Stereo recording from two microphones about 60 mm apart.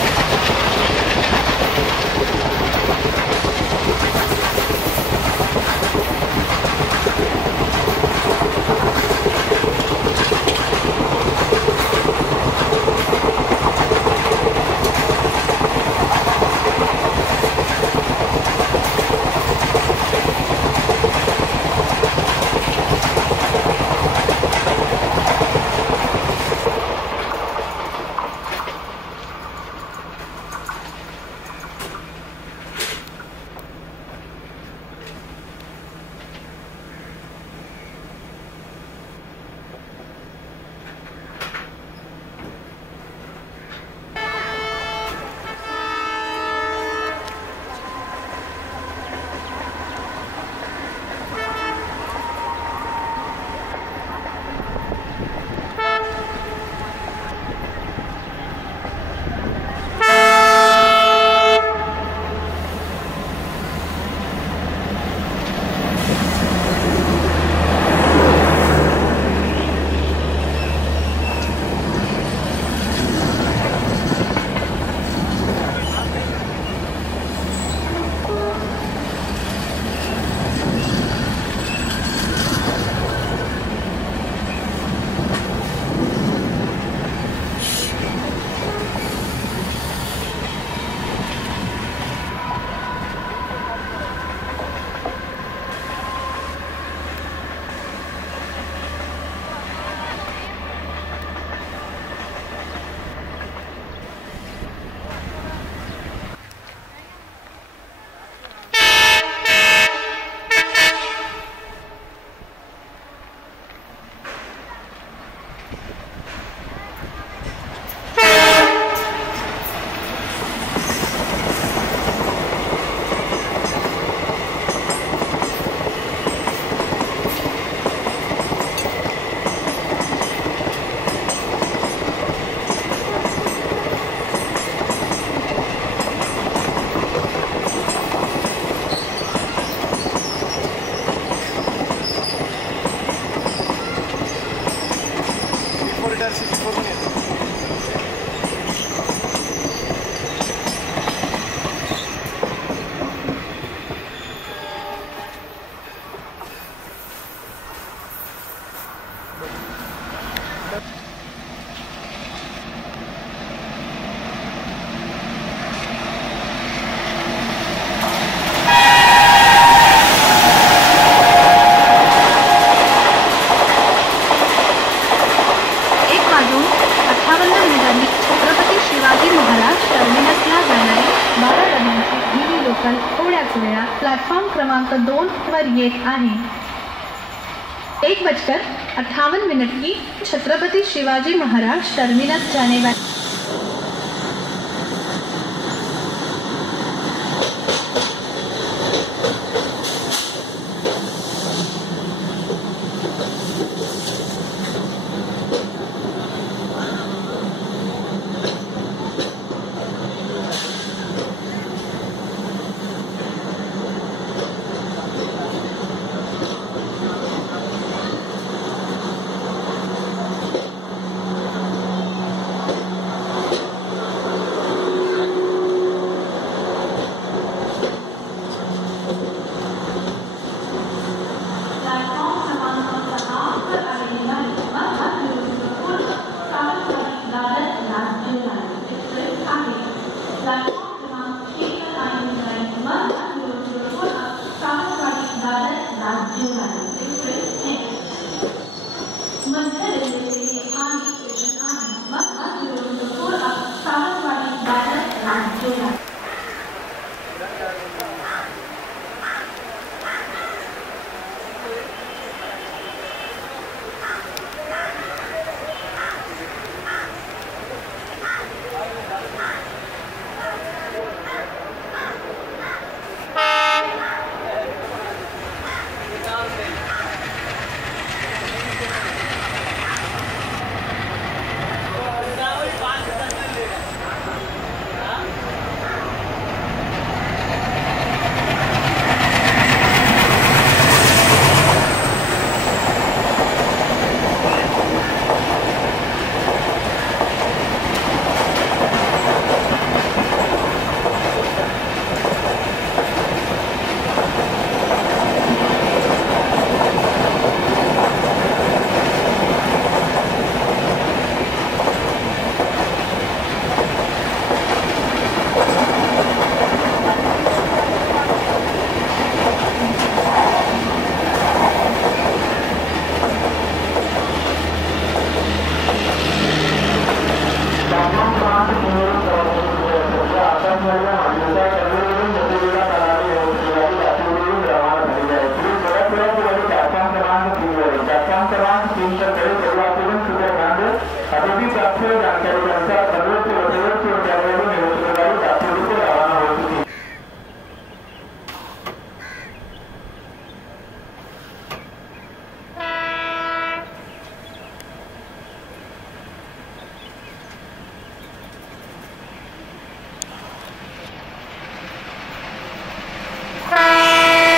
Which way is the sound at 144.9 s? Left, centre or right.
Left.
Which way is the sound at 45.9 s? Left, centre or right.
Centre.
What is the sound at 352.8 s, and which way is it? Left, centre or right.
Train, centre.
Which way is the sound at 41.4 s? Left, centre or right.
Left.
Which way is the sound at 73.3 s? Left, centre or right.
Left.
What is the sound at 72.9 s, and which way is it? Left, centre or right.
Vehicle, left.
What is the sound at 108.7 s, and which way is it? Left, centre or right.
Train, centre.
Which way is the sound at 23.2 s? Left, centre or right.
Right.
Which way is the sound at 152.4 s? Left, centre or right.
Right.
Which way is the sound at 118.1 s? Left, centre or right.
Centre.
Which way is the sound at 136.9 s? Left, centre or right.
Left.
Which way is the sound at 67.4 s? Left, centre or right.
Left.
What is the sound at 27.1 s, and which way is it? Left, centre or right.
Train, centre.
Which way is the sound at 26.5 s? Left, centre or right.
Right.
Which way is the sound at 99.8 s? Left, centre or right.
Left.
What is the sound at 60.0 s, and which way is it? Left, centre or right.
Train, centre.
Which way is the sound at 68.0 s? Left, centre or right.
Left.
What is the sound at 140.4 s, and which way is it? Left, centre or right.
Train, left.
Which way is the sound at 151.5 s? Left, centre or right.
Centre.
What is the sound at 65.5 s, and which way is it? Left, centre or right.
Train, left.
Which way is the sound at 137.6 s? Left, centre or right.
Left.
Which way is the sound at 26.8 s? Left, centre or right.
Right.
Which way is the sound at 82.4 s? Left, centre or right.
Left.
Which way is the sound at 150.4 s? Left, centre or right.
Centre.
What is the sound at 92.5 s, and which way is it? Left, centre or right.
Vehicle, left.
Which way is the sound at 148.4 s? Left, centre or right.
Left.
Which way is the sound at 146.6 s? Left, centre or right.
Left.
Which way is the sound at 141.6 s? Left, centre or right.
Left.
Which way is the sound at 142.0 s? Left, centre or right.
Left.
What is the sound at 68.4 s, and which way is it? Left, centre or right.
Vehicle, left.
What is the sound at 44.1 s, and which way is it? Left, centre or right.
Vehicle, centre.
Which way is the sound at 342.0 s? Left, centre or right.
Left.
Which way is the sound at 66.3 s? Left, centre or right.
Left.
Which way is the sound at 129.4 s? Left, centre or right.
Left.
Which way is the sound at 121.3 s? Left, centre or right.
Left.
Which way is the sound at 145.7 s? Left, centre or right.
Left.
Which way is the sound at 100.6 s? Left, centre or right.
Left.